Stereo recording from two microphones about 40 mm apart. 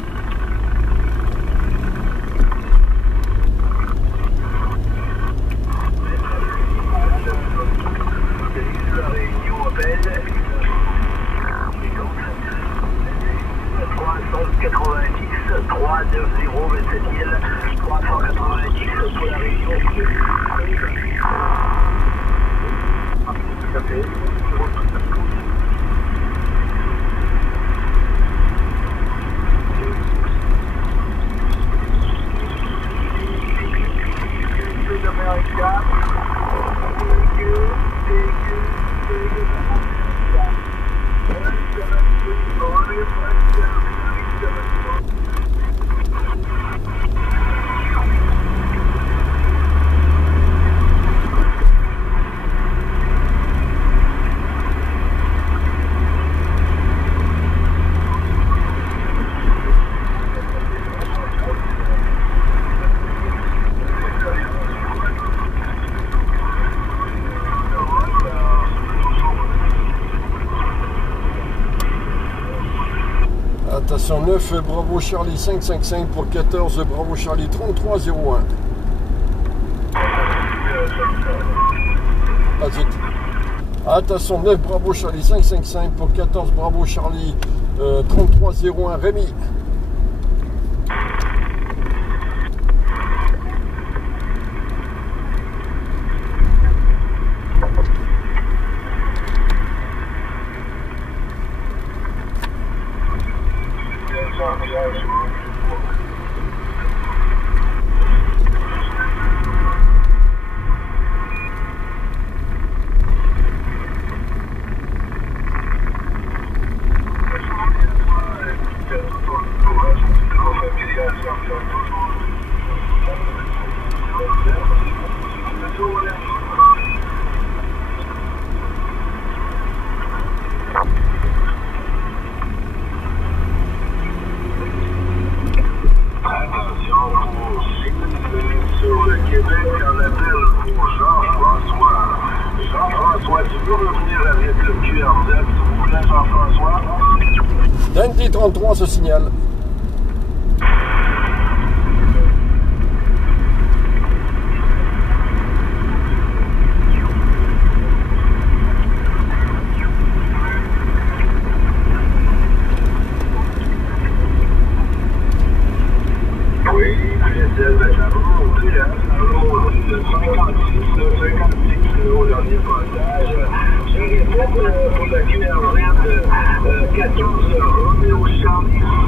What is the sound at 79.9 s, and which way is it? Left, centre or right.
Fire, centre.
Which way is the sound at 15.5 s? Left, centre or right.
Centre.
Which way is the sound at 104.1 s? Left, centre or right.
Centre.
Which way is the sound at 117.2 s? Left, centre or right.
Left.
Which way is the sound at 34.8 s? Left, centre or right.
Centre.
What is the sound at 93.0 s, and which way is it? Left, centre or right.
Vehicle, centre.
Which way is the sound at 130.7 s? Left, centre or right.
Left.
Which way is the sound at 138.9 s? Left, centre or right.
Left.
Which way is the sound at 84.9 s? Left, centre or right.
Centre.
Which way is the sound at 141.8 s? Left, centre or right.
Left.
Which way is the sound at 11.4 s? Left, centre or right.
Left.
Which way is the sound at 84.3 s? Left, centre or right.
Centre.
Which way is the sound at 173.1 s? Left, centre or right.
Centre.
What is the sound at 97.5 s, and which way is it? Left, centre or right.
Chicken, centre.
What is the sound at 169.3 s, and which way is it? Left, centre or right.
Vehicle, centre.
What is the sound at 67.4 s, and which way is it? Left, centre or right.
Vehicle, left.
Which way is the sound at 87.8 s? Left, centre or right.
Centre.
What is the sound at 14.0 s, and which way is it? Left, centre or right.
Vehicle, left.